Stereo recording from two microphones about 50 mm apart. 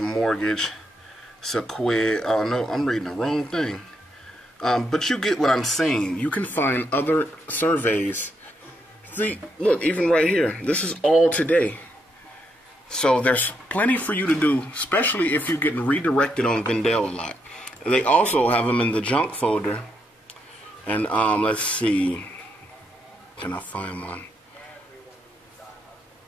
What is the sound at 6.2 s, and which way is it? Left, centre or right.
Speech, left.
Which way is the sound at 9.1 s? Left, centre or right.
Left.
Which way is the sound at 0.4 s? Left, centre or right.
Centre.